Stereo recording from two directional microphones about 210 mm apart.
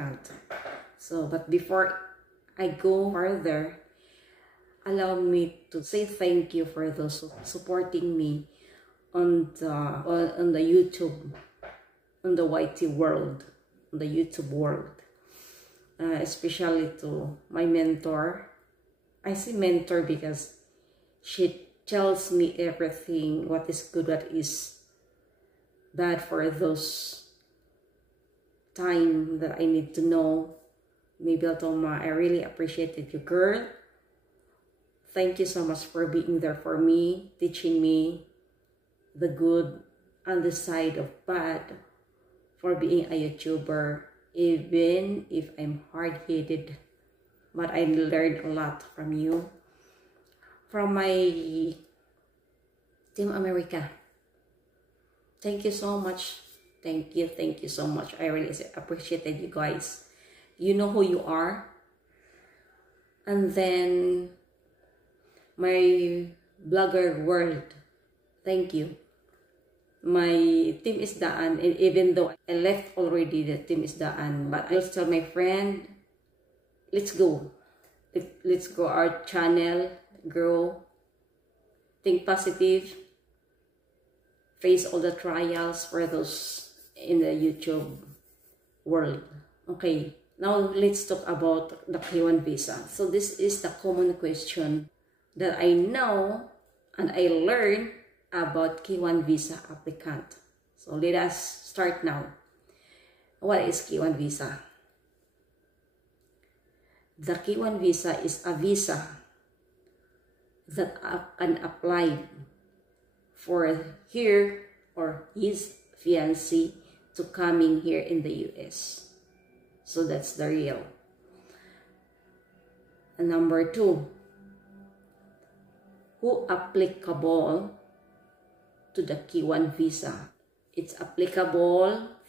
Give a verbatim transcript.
So, but before I go further, allow me to say thank you for those supporting me on the on the YouTube, on the Y T world, on the YouTube world, uh, especially to my mentor. I say mentor because she tells me everything, what is good, what is bad for those time that I need to know. Mabel Toma, I really appreciated you, girl. Thank you so much for being there for me, teaching me the good and the side of bad for being a YouTuber, even if I'm hard-headed. But I learned a lot from you. From my Team America. Thank you so much. Thank you, thank you so much. I really appreciated you guys. You know who you are. And then my blogger world, thank you. My Team Isdaan, and even though I left already the Team Isdaan, but I'll tell my friend, let's go. Let, let's go our channel, grow, think positive, face all the trials for those in the YouTube world. Okay, now let's talk about the K one visa. So this is the common question that I know and I learned about K one visa applicant. So let us start now. What is K one visa? The K one visa is a visa that can apply for her or his fiancé to coming here in the U S. So that's the real. And number two, who applicable to the K one visa? It's applicable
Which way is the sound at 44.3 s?
Centre (ahead or behind).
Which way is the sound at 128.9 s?
Centre (ahead or behind).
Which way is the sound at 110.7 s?
Centre (ahead or behind).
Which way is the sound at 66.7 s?
5° right (ahead or behind).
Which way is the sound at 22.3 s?
Centre (ahead or behind).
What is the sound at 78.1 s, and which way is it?
Speech, 5° right (ahead or behind).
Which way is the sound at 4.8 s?
5° right (ahead or behind).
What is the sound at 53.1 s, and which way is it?
A woman's voice, 5° right (ahead or behind).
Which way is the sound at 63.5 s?
Centre (ahead or behind).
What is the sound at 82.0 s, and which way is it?
Speech, 5° right (ahead or behind).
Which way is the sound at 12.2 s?
5° right (ahead or behind).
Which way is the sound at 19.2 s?
5° right (ahead or behind).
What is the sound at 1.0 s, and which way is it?
A woman's voice, centre (ahead or behind).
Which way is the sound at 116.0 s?
5° right (ahead or behind).